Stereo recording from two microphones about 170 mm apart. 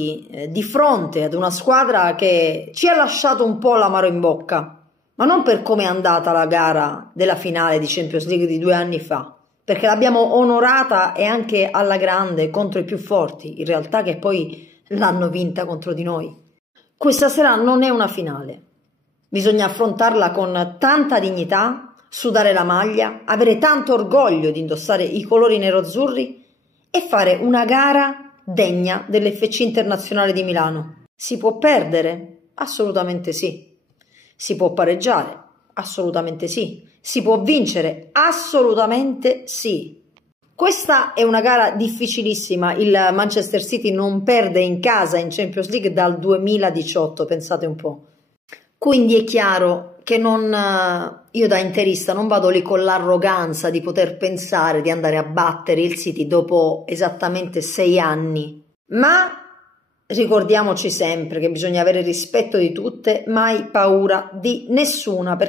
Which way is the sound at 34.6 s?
15° right (ahead or behind).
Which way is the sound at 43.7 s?
15° right (ahead or behind).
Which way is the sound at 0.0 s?
15° right (ahead or behind).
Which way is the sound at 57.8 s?
10° right (ahead or behind).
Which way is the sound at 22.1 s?
20° right (ahead or behind).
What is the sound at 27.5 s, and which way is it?
A woman's voice, 20° right (ahead or behind).